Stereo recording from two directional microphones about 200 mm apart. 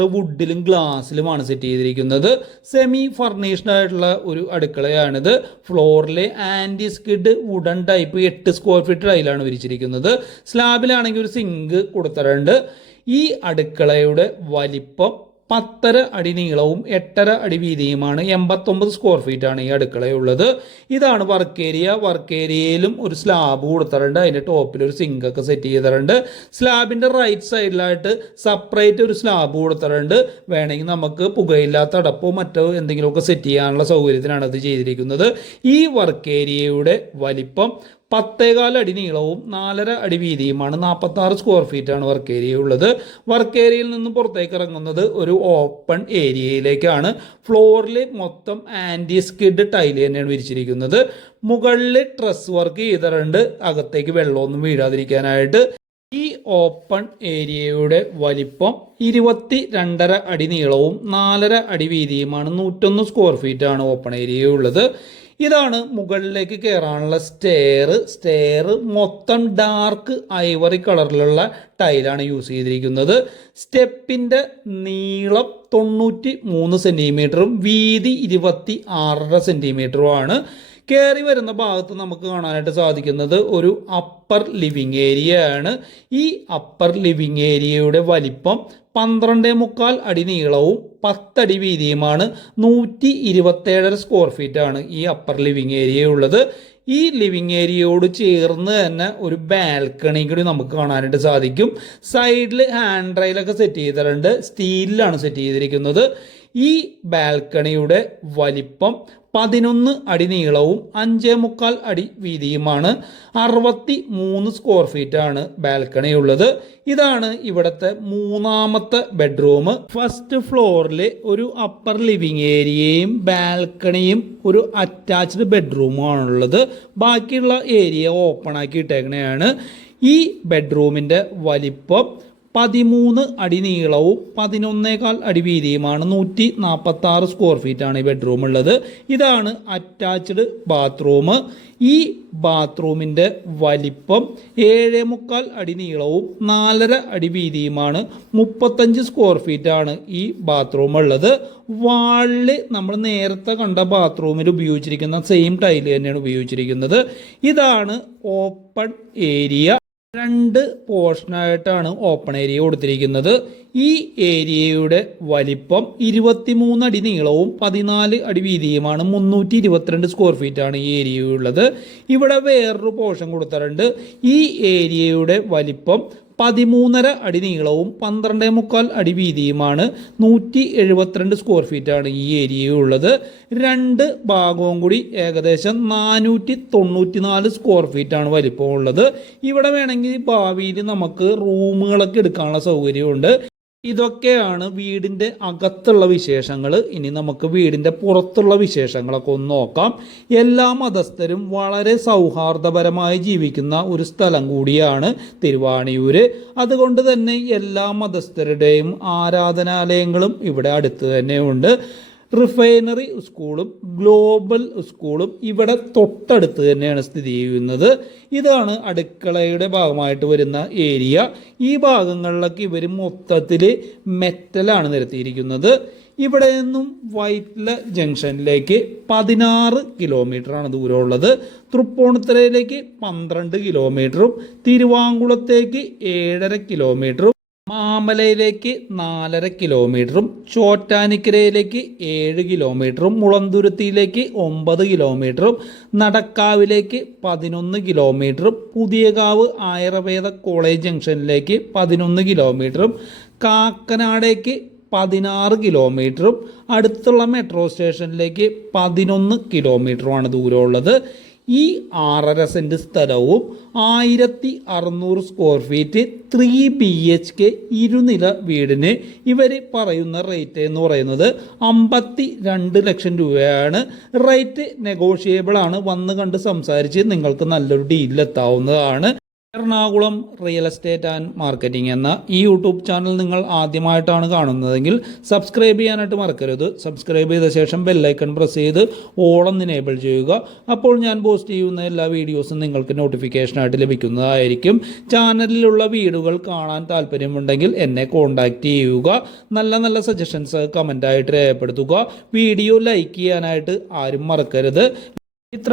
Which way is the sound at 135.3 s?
25° right (ahead or behind).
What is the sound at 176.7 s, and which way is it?
A man's voice, 35° right (ahead or behind).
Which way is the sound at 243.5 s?
20° right (ahead or behind).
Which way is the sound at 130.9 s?
55° right (ahead or behind).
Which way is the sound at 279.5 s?
55° right (ahead or behind).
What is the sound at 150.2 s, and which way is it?
Speech, 55° right (ahead or behind).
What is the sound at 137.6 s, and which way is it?
Speech, 50° right (ahead or behind).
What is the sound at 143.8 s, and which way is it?
A man's voice, 20° right (ahead or behind).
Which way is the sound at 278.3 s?
20° right (ahead or behind).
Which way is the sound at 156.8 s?
20° right (ahead or behind).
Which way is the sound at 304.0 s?
50° right (ahead or behind).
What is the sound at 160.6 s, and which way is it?
A man's voice, 25° right (ahead or behind).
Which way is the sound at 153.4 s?
45° right (ahead or behind).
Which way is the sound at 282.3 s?
45° right (ahead or behind).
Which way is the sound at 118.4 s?
25° right (ahead or behind).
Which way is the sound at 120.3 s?
45° right (ahead or behind).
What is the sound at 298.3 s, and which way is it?
A man's voice, 50° right (ahead or behind).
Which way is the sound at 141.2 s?
25° right (ahead or behind).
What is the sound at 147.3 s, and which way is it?
A man's voice, 20° right (ahead or behind).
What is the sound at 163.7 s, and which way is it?
A man's voice, 25° right (ahead or behind).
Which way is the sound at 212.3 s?
25° right (ahead or behind).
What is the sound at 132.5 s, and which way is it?
Speech, 20° right (ahead or behind).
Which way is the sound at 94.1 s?
20° right (ahead or behind).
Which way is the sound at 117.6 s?
25° right (ahead or behind).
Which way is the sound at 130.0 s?
20° right (ahead or behind).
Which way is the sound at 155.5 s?
50° right (ahead or behind).